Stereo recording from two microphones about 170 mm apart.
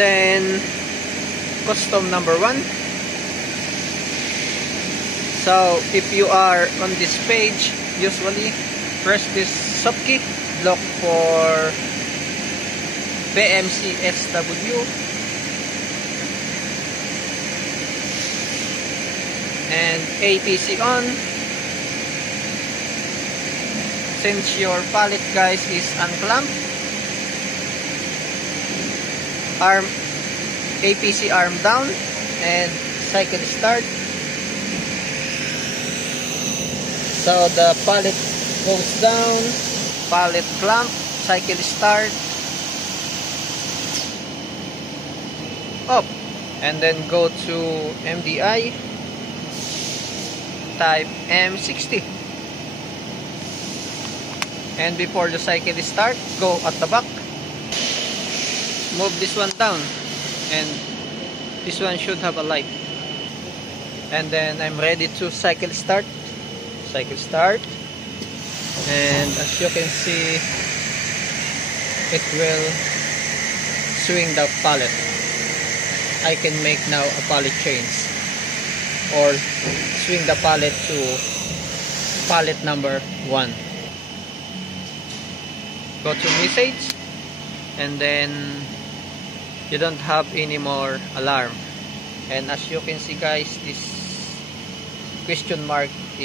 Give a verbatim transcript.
Then custom number one. So if you are on this page, usually press this sub key, look for B M C S W, and A P C on. Since your pallet, guys, is unclamped, arm A P C arm down and cycle start. So the pallet goes down, pallet clamp, cycle start, up, and then go to M D I, type M sixty. And before the cycle start, go at the back. Move this one down, and this one should have a light. And then I'm ready to cycle start. Cycle start, and as you can see, it will swing the pallet. I can make now a pallet change, or swing the pallet to pallet number one. Go to message, and then you don't have any more alarm. And as you can see, guys, this question mark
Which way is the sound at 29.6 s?
10° left (ahead or behind).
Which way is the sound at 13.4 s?
5° left (ahead or behind).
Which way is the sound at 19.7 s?
5° left (ahead or behind).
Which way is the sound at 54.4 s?
10° left (ahead or behind).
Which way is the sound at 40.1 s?
10° left (ahead or behind).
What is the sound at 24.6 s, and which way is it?
Speech, 5° left (ahead or behind).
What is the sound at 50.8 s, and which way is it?
Speech, 10° left (ahead or behind).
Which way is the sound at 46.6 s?
10° left (ahead or behind).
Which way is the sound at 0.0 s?
10° left (ahead or behind).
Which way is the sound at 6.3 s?
10° left (ahead or behind).